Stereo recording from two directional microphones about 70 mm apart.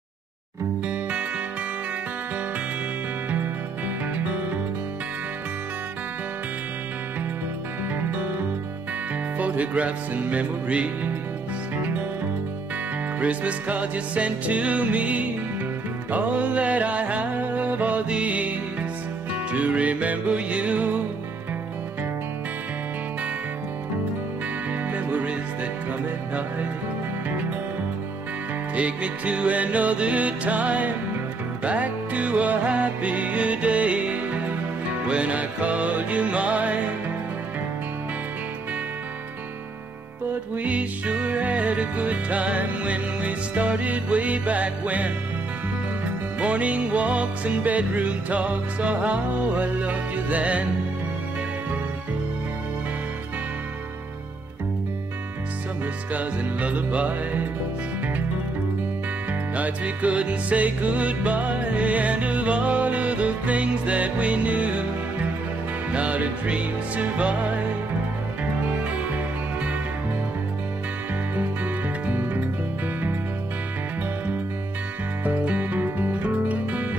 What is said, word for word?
Photographs and memories, Christmas cards you sent to me, all that I have are these to remember you. Memories that come at night, take me to another time, back to a happier day when I called you mine. But we sure had a good time when we started way back when. Morning walks and bedroom talks, oh how I loved you then. Summer skies and lullabies, nights we couldn't say goodbye, and of all of the things that we knew, not a dream survived.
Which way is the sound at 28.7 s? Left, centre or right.
Centre.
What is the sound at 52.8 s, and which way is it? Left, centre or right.
Music, right.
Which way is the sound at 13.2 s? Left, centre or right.
Centre.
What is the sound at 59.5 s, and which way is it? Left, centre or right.
Music, right.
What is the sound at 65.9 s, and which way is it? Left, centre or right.
Music, centre.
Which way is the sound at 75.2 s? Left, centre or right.
Centre.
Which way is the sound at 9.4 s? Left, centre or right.
Right.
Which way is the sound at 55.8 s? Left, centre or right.
Right.